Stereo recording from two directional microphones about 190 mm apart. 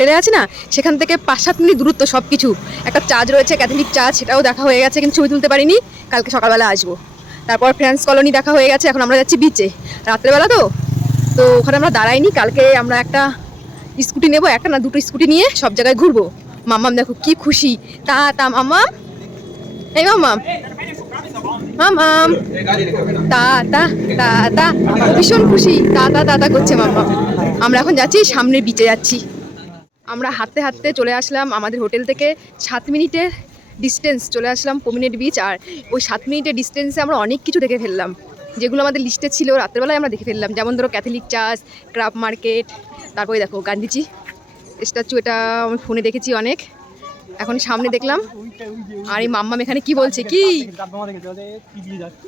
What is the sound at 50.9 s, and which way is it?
Speech, 15° left (ahead or behind).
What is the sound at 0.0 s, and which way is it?
Speech, 5° right (ahead or behind).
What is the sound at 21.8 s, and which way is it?
Speech, 5° left (ahead or behind).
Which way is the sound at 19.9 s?
Centre (ahead or behind).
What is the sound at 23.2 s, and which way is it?
Speech, centre (ahead or behind).